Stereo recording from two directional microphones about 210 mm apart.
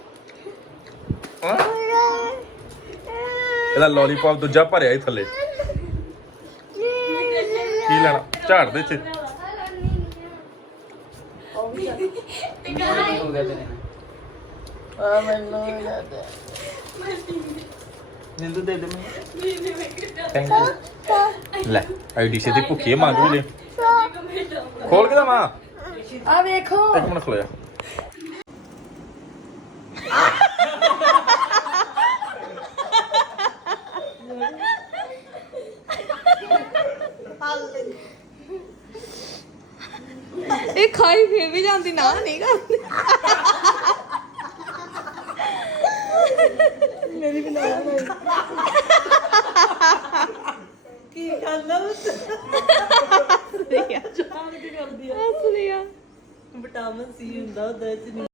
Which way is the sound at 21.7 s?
10° right (ahead or behind).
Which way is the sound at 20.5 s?
15° right (ahead or behind).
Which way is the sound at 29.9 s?
Centre (ahead or behind).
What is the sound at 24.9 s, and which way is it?
Speech, 10° right (ahead or behind).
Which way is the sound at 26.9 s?
5° right (ahead or behind).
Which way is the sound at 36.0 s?
Centre (ahead or behind).